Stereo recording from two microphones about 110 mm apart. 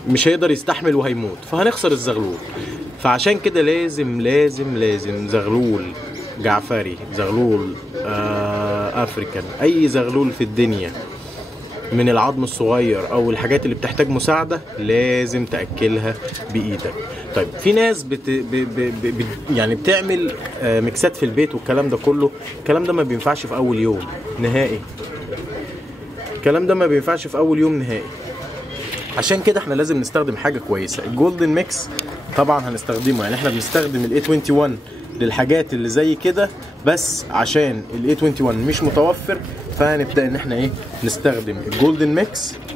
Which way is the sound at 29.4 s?
30° right (ahead or behind).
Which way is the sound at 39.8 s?
25° left (ahead or behind).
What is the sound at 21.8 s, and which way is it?
Speech, 5° right (ahead or behind).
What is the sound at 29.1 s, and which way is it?
Speech, 10° right (ahead or behind).